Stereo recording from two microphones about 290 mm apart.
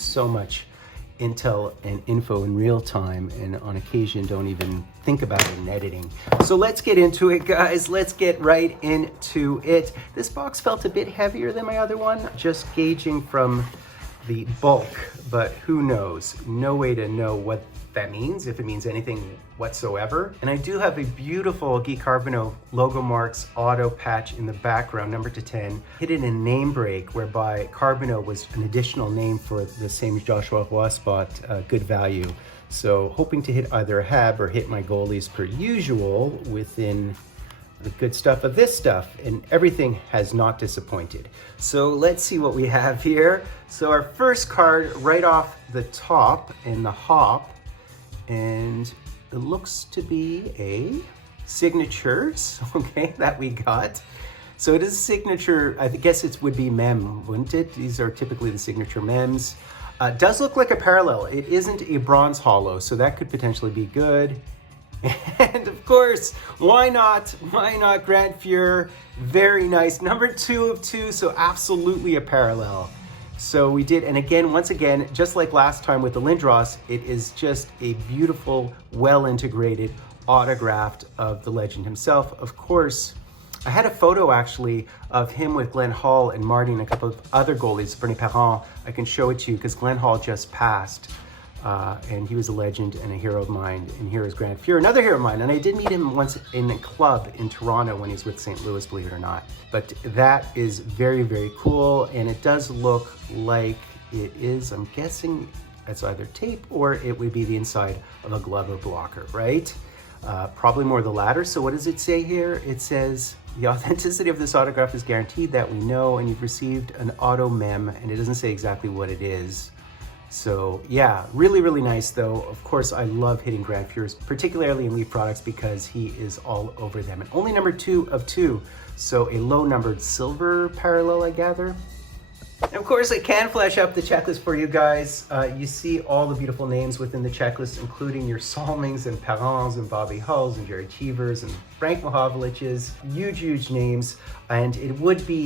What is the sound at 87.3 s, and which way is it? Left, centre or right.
Speech, centre.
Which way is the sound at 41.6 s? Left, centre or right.
Centre.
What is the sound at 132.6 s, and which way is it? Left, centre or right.
Speech, centre.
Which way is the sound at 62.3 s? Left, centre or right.
Centre.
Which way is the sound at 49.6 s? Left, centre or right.
Centre.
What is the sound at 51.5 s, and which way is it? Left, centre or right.
Speech, centre.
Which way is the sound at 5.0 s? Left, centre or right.
Centre.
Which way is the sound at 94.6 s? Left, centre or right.
Centre.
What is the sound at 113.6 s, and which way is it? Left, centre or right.
Speech, centre.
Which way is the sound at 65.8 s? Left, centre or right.
Centre.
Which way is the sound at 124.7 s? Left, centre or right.
Centre.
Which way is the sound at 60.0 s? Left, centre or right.
Centre.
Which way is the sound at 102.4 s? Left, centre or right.
Centre.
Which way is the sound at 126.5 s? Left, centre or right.
Centre.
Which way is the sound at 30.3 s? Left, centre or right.
Right.